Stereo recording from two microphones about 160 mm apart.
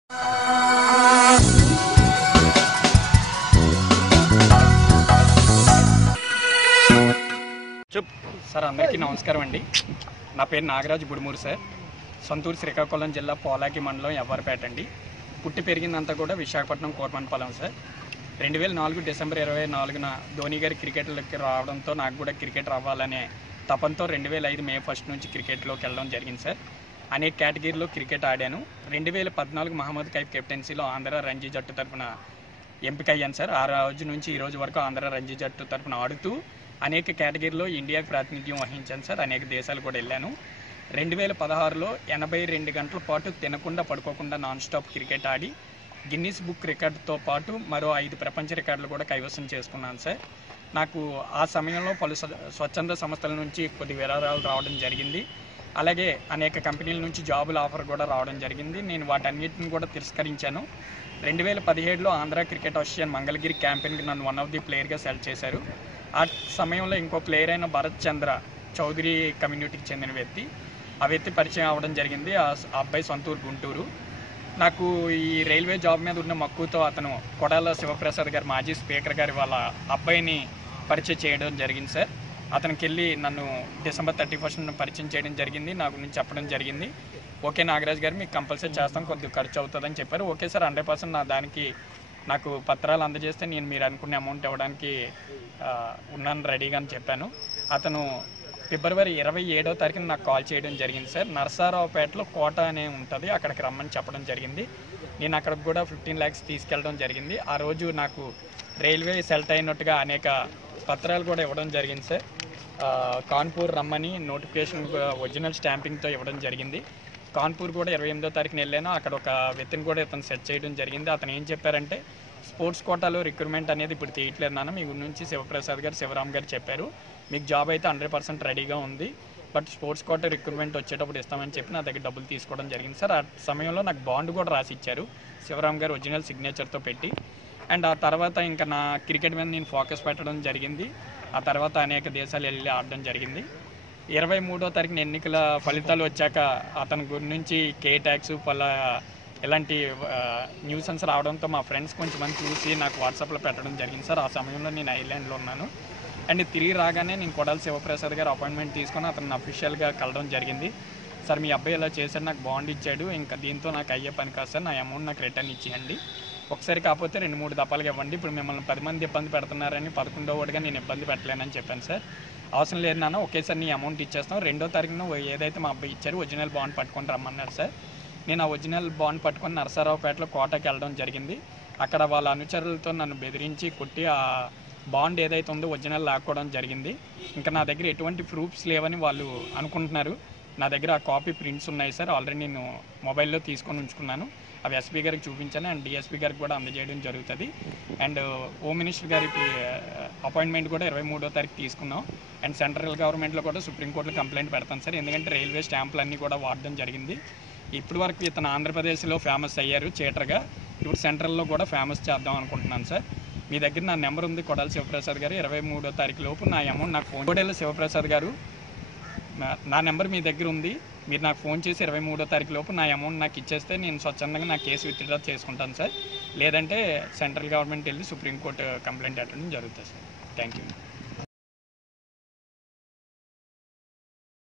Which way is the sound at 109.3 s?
40° left (ahead or behind).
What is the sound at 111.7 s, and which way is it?
Speech, 10° left (ahead or behind).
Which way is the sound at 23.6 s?
Centre (ahead or behind).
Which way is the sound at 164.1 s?
35° left (ahead or behind).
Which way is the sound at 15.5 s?
5° left (ahead or behind).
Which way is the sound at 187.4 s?
30° left (ahead or behind).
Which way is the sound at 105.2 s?
35° left (ahead or behind).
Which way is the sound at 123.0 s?
40° left (ahead or behind).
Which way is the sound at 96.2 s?
40° left (ahead or behind).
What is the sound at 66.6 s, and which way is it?
Speech, centre (ahead or behind).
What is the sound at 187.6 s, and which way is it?
Speech, 40° left (ahead or behind).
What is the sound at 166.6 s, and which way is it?
Speech, 35° left (ahead or behind).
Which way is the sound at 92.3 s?
10° left (ahead or behind).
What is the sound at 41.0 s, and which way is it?
Speech, centre (ahead or behind).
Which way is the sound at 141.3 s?
35° left (ahead or behind).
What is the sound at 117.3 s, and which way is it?
A man's voice, 35° left (ahead or behind).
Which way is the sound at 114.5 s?
40° left (ahead or behind).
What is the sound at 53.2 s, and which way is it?
Speech, centre (ahead or behind).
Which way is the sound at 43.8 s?
15° left (ahead or behind).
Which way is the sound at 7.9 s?
Centre (ahead or behind).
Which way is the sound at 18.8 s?
5° left (ahead or behind).